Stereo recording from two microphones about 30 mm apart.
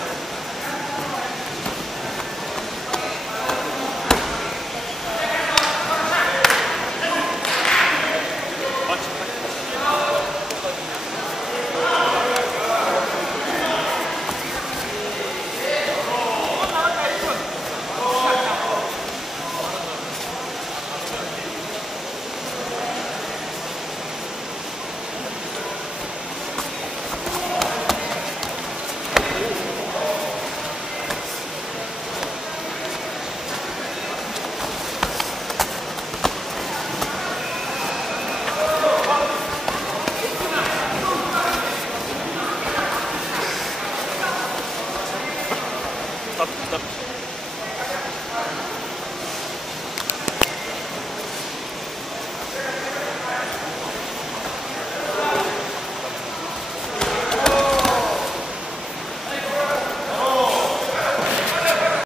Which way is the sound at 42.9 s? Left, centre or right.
Centre.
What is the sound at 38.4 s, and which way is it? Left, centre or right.
Run, centre.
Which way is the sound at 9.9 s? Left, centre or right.
Centre.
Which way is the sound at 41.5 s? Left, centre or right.
Centre.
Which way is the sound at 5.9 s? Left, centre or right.
Centre.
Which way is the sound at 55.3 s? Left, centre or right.
Centre.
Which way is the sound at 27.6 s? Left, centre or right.
Centre.